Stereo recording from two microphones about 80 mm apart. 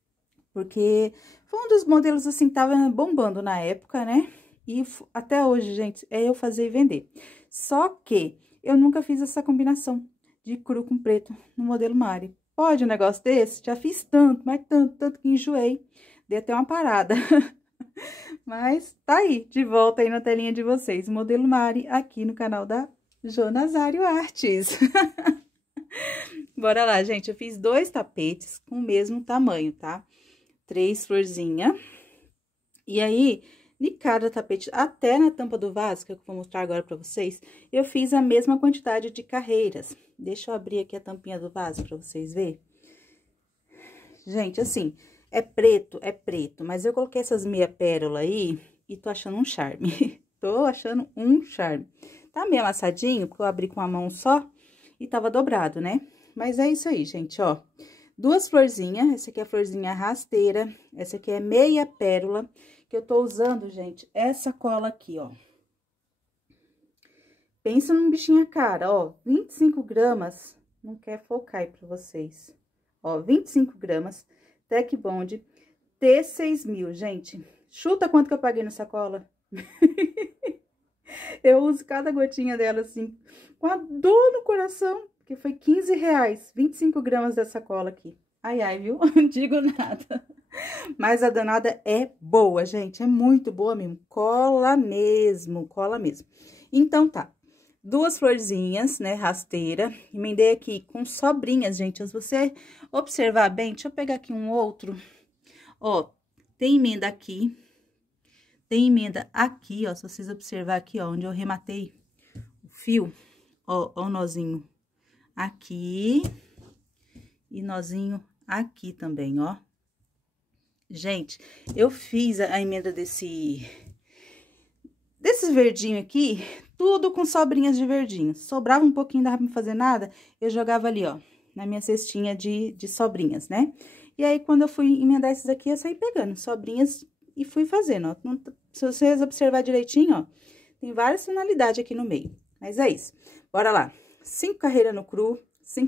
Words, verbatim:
Porque foi um dos modelos, assim, que tava bombando na época, né? E até hoje, gente, é eu fazer e vender. Só que eu nunca fiz essa combinação de cru com preto no modelo Mari. Pode um negócio desse? Já fiz tanto, mas tanto, tanto que enjoei. Dei até uma parada. Mas tá aí, de volta aí na telinha de vocês. O modelo Mari aqui no canal da Jo Nazário Artes. Bora lá, gente. Eu fiz dois tapetes com o mesmo tamanho, tá? Três florzinhas. E aí, de cada tapete, até na tampa do vaso, que eu vou mostrar agora pra vocês, eu fiz a mesma quantidade de carreiras. Deixa eu abrir aqui a tampinha do vaso pra vocês verem. Gente, assim, é preto, é preto, mas eu coloquei essas meia pérola aí e tô achando um charme. Tô achando um charme. Tá meio amassadinho, porque eu abri com a mão só e tava dobrado, né? Mas é isso aí, gente, ó. Duas florzinhas, essa aqui é a florzinha rasteira, essa aqui é meia pérola, que eu tô usando, gente, essa cola aqui, ó. Pensa num bichinho cara, ó, vinte e cinco gramas, não quer focar aí pra vocês. Ó, vinte e cinco gramas, Tec Bond, T seis mil, gente. Chuta quanto que eu paguei nessa cola? Eu uso cada gotinha dela, assim, com a dor no coração. Que foi quinze reais, vinte e cinco gramas dessa cola aqui. Ai, ai, viu? Não digo nada. Mas a danada é boa, gente. É muito boa mesmo. Cola mesmo, cola mesmo. Então, tá. Duas florzinhas, né, rasteira. Emendei aqui com sobrinhas, gente. Se você observar bem, deixa eu pegar aqui um outro. Ó, tem emenda aqui. Tem emenda aqui, ó. Se vocês observar aqui, ó, onde eu rematei o fio. Ó, ó o nozinho. Aqui, e nozinho aqui também, ó. Gente, eu fiz a emenda desse, desses verdinhos aqui, tudo com sobrinhas de verdinho. Sobrava um pouquinho, dava pra não fazer nada, eu jogava ali, ó, na minha cestinha de, de sobrinhas, né? E aí, quando eu fui emendar esses aqui, eu saí pegando sobrinhas e fui fazendo, ó. Não, se vocês observar direitinho, ó, tem várias finalidades aqui no meio. Mas é isso. Bora lá. Cinco carreiras no cru, cinco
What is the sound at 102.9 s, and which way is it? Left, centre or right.
Speech, centre.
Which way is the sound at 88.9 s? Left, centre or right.
Right.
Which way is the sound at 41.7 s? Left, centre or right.
Left.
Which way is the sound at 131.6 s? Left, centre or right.
Left.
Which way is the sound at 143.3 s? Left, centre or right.
Left.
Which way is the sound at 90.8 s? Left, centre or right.
Centre.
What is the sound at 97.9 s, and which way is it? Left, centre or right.
Speech, left.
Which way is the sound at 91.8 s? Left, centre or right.
Left.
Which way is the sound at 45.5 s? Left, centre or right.
Left.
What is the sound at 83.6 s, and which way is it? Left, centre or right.
Speech, centre.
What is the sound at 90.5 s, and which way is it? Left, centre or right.
Speech, right.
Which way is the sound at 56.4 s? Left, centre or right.
Left.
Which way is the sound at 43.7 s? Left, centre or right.
Left.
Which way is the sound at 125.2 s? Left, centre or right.
Centre.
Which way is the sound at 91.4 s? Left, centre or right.
Centre.